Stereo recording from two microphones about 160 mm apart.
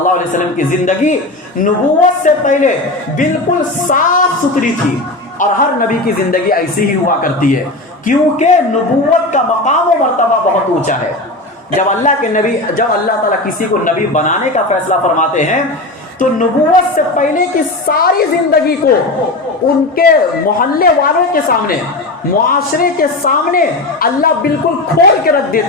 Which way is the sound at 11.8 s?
50° left (ahead or behind).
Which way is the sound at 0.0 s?
55° left (ahead or behind).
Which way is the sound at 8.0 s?
45° left (ahead or behind).